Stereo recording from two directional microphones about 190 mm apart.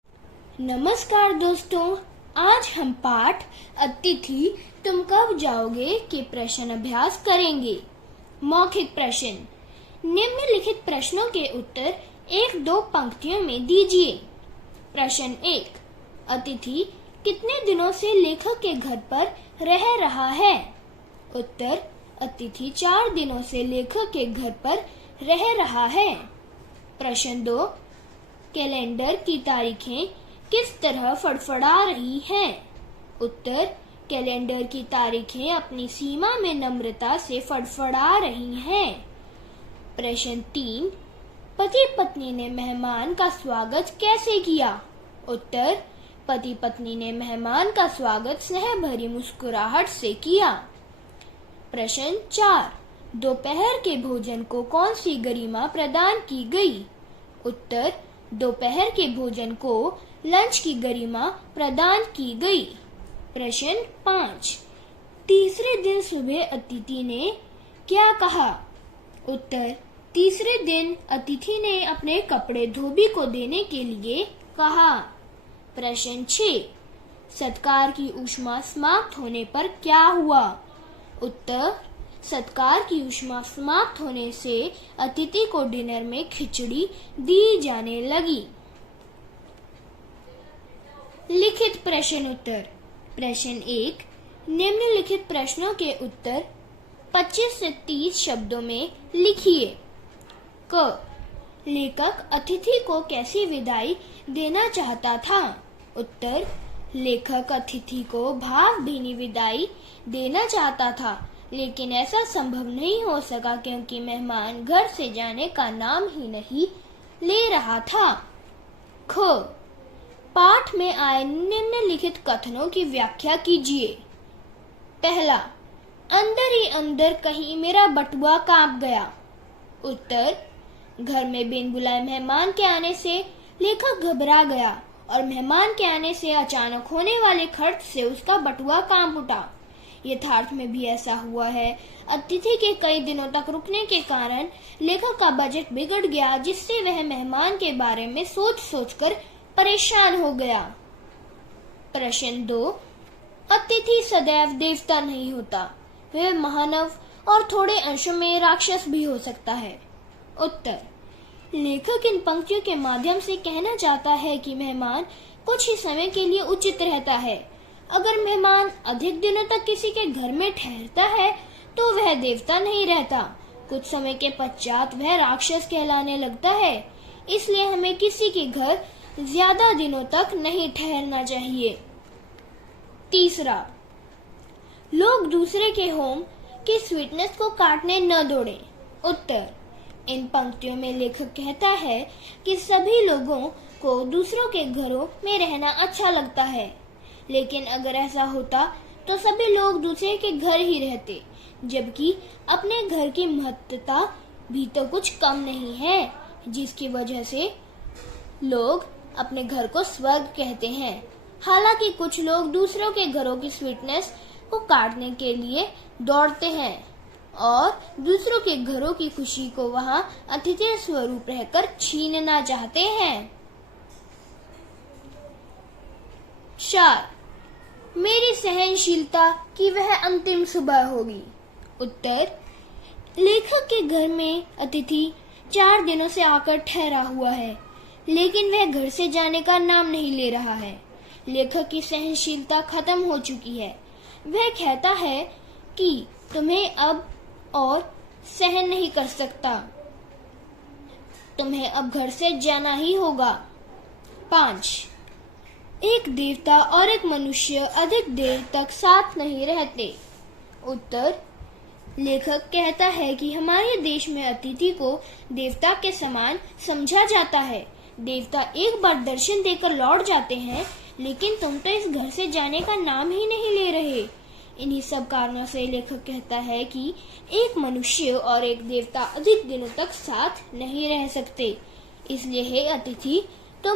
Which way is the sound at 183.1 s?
30° left (ahead or behind).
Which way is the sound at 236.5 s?
35° left (ahead or behind).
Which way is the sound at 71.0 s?
40° left (ahead or behind).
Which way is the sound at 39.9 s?
30° left (ahead or behind).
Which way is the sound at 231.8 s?
35° left (ahead or behind).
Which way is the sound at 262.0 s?
40° left (ahead or behind).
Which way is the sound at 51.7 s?
30° left (ahead or behind).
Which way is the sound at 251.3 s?
35° left (ahead or behind).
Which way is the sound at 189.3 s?
35° left (ahead or behind).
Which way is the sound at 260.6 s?
20° left (ahead or behind).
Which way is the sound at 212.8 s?
25° left (ahead or behind).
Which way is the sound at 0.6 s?
30° left (ahead or behind).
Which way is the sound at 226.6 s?
25° left (ahead or behind).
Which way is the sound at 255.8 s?
35° left (ahead or behind).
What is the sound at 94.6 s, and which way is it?
A woman's voice, 35° left (ahead or behind).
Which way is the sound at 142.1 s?
35° left (ahead or behind).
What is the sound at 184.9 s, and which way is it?
A woman's voice, 30° left (ahead or behind).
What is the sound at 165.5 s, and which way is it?
A woman's voice, 30° left (ahead or behind).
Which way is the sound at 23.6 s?
30° left (ahead or behind).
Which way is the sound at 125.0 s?
30° left (ahead or behind).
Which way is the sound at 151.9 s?
30° left (ahead or behind).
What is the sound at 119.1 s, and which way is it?
A woman's voice, 35° left (ahead or behind).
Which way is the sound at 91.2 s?
30° left (ahead or behind).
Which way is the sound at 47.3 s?
25° left (ahead or behind).